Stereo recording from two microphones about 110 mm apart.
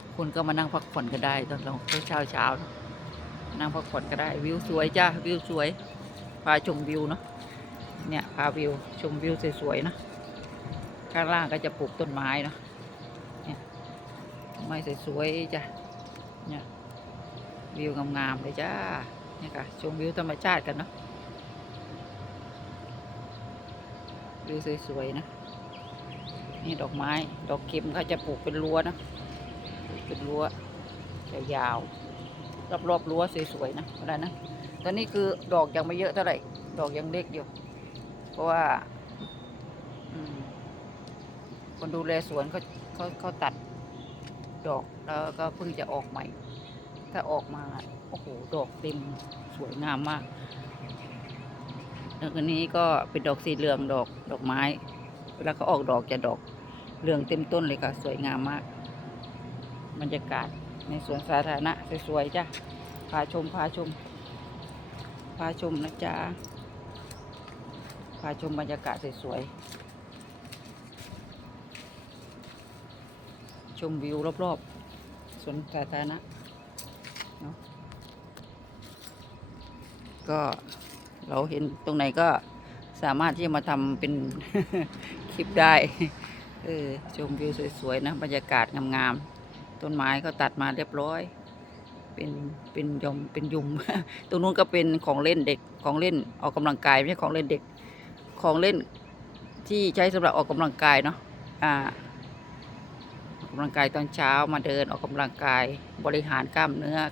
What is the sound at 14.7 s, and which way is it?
Speech, 10° left (ahead or behind).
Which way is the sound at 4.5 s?
10° left (ahead or behind).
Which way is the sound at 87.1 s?
10° left (ahead or behind).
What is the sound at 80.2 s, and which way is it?
Speech, 5° right (ahead or behind).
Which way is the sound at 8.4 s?
15° left (ahead or behind).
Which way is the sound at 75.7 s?
65° left (ahead or behind).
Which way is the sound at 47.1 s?
5° right (ahead or behind).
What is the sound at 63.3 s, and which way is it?
Speech, 30° left (ahead or behind).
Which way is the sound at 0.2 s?
30° left (ahead or behind).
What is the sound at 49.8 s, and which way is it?
Speech, centre (ahead or behind).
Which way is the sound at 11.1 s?
15° left (ahead or behind).